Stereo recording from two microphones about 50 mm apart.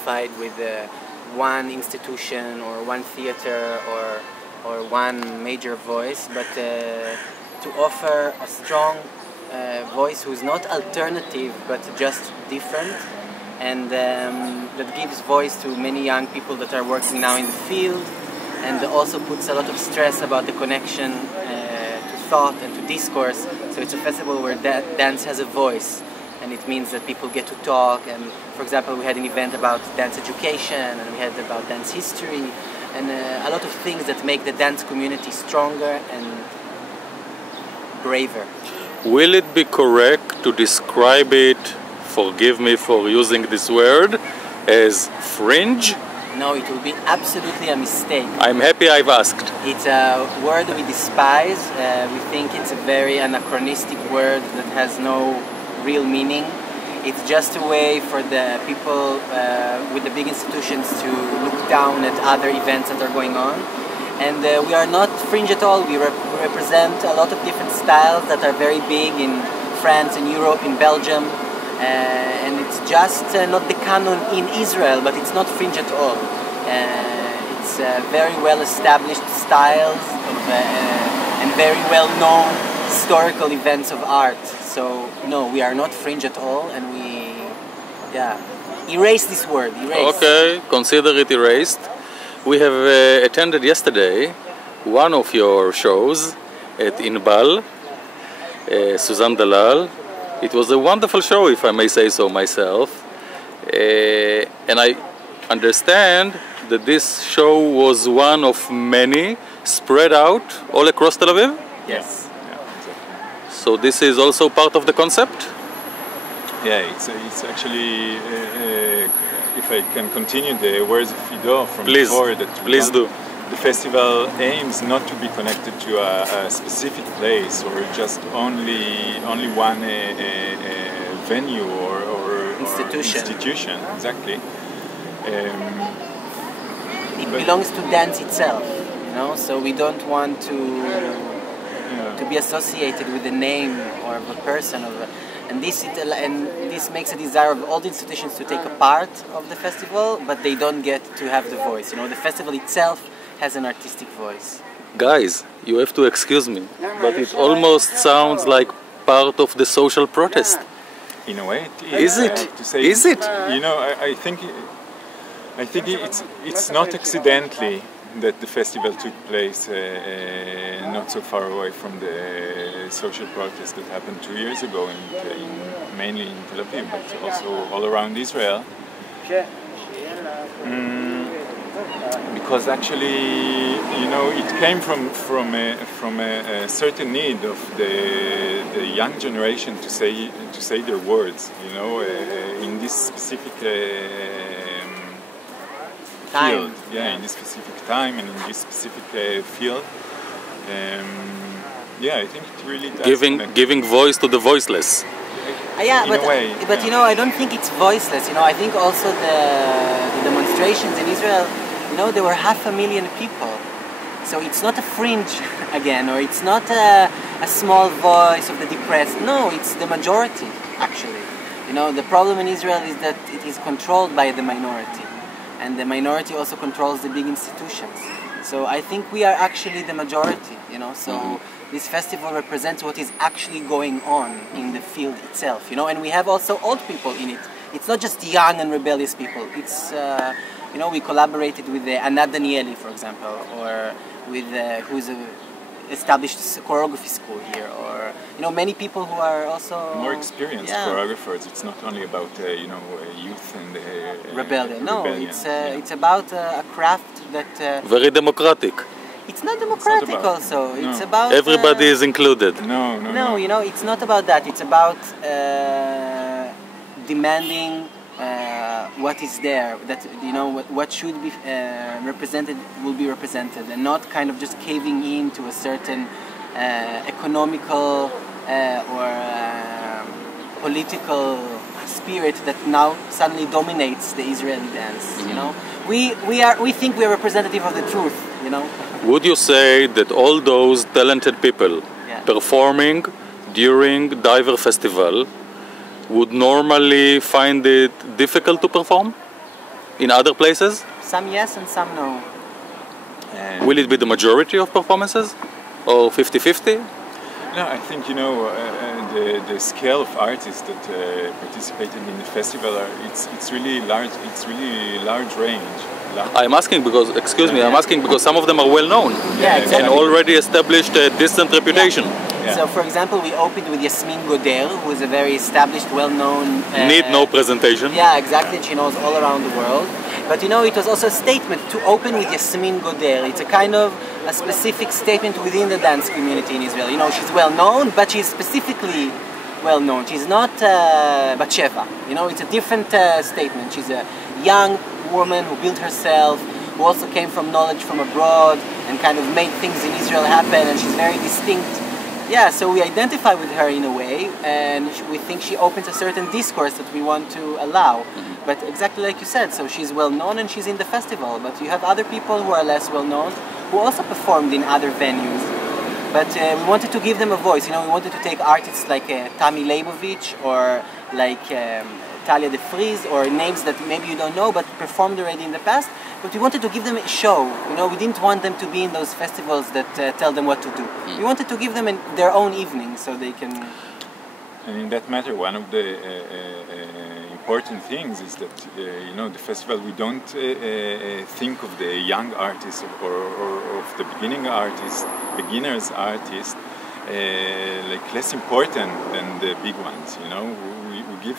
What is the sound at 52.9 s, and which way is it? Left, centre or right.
Speech, centre.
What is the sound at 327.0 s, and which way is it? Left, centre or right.
Speech, centre.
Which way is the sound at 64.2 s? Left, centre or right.
Centre.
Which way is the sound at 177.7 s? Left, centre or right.
Left.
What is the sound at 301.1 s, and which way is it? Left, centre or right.
Speech, centre.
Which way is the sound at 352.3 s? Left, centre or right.
Centre.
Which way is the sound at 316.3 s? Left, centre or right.
Centre.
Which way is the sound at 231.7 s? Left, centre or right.
Centre.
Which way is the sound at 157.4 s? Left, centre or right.
Centre.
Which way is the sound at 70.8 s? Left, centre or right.
Centre.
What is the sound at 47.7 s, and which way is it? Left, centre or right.
Speech, centre.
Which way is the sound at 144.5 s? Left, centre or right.
Centre.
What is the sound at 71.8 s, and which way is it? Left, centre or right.
Vehicle, centre.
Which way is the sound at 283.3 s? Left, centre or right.
Centre.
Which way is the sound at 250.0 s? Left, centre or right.
Centre.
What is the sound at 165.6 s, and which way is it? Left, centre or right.
Speech, left.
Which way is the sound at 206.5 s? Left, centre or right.
Centre.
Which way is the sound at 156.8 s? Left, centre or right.
Right.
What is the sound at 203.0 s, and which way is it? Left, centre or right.
Speech, centre.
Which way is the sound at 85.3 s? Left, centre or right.
Centre.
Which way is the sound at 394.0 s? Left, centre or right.
Centre.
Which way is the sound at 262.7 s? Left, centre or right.
Centre.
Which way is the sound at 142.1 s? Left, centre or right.
Right.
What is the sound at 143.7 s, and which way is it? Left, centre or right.
Speech, right.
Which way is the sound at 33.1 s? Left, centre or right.
Centre.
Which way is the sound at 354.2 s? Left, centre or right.
Centre.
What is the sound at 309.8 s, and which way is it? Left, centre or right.
Speech, centre.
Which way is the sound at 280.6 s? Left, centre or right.
Centre.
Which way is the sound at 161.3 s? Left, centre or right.
Left.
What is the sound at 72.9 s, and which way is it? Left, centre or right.
Speech, centre.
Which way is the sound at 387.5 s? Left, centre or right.
Centre.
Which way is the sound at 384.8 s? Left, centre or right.
Centre.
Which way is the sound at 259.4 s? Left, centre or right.
Centre.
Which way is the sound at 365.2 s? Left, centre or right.
Left.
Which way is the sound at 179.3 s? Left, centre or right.
Right.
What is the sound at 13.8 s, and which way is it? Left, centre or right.
Speech, centre.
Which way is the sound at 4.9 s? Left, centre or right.
Centre.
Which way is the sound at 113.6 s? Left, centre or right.
Centre.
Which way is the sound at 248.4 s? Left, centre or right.
Centre.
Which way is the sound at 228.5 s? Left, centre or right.
Centre.